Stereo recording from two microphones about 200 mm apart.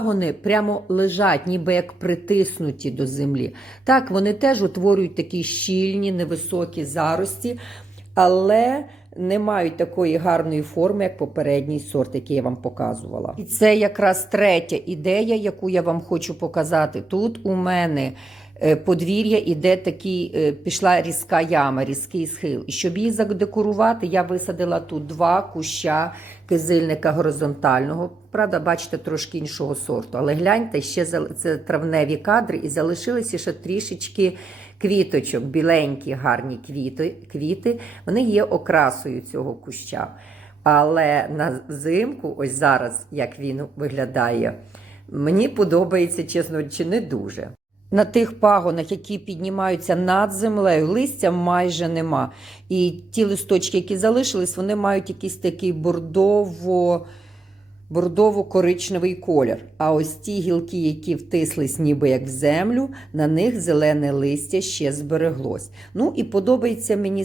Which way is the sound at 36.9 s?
5° right (ahead or behind).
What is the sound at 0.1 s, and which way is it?
Speech, 10° left (ahead or behind).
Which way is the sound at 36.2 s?
5° right (ahead or behind).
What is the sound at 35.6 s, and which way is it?
Speech, 10° left (ahead or behind).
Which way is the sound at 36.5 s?
30° right (ahead or behind).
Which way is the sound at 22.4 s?
5° right (ahead or behind).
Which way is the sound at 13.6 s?
Centre (ahead or behind).